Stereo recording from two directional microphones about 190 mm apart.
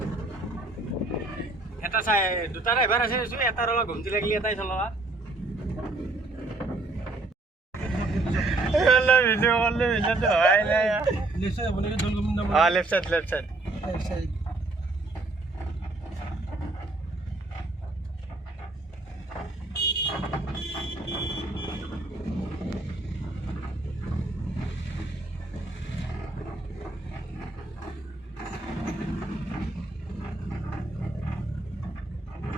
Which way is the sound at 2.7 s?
50° left (ahead or behind).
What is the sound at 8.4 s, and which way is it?
Speech, centre (ahead or behind).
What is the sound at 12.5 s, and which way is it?
Speech, centre (ahead or behind).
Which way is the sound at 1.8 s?
45° left (ahead or behind).